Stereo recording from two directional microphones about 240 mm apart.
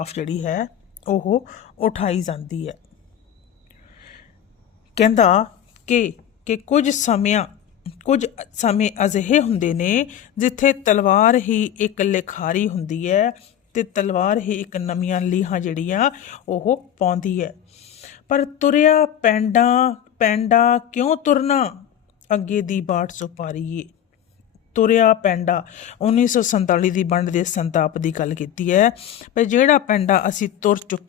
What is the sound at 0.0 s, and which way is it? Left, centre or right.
Speech, left.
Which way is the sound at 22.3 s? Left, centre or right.
Left.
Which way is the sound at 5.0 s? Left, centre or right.
Left.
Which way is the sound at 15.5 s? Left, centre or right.
Left.